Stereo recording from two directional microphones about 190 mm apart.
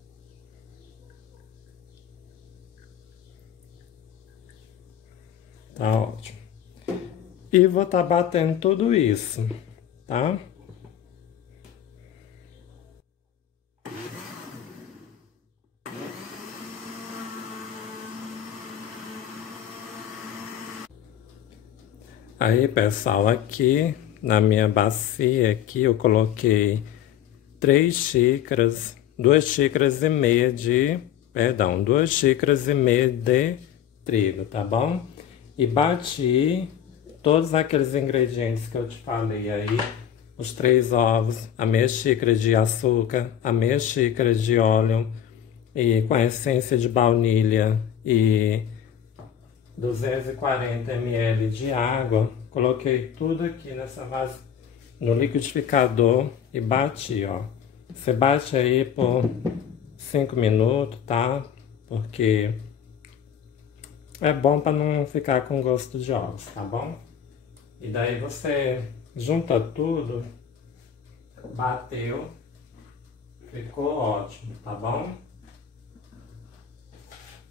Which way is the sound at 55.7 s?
40° left (ahead or behind).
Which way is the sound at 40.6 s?
45° left (ahead or behind).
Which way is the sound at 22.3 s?
45° left (ahead or behind).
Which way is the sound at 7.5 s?
45° left (ahead or behind).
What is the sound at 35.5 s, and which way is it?
Speech, 30° left (ahead or behind).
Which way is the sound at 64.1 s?
35° left (ahead or behind).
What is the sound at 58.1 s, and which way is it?
Speech, 30° left (ahead or behind).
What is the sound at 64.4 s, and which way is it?
Speech, 35° left (ahead or behind).